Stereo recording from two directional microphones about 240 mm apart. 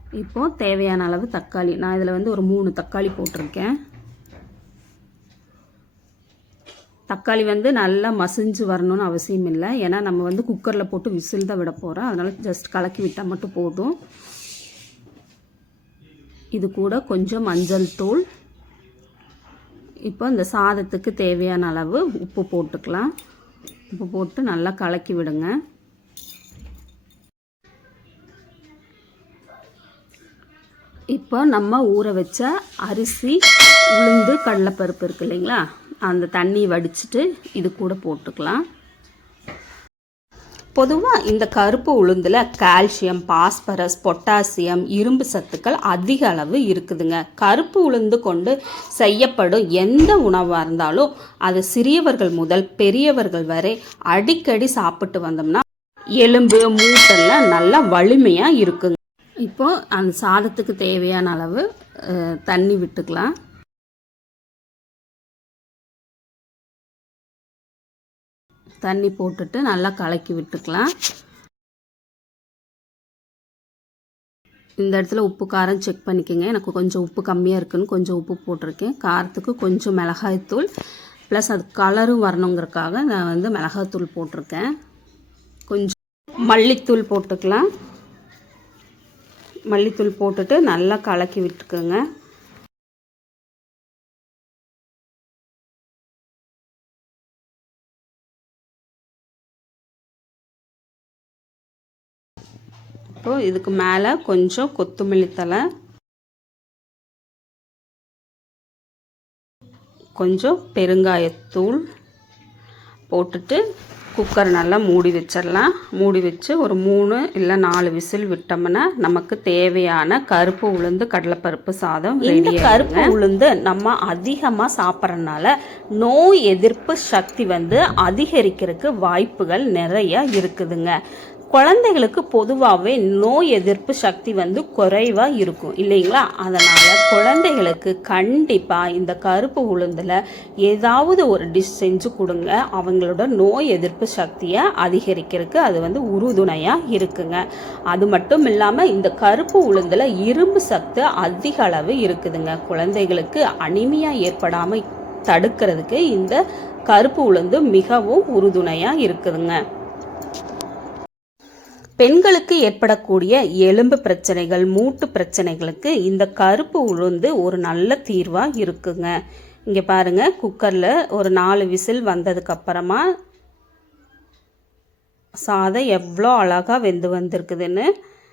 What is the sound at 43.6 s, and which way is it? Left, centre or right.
Speech, centre.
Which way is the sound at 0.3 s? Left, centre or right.
Centre.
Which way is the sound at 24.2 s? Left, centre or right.
Centre.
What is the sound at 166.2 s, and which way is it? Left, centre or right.
A woman's voice, centre.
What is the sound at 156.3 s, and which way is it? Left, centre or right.
A woman's voice, centre.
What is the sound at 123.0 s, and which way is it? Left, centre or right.
A woman's voice, centre.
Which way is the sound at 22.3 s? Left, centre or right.
Centre.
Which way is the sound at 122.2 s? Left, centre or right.
Left.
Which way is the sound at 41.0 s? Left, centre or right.
Centre.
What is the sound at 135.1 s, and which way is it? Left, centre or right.
A woman's voice, centre.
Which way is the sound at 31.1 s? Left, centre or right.
Centre.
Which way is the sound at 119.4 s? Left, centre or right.
Left.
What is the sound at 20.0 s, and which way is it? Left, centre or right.
A woman's voice, centre.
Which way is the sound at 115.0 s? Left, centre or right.
Centre.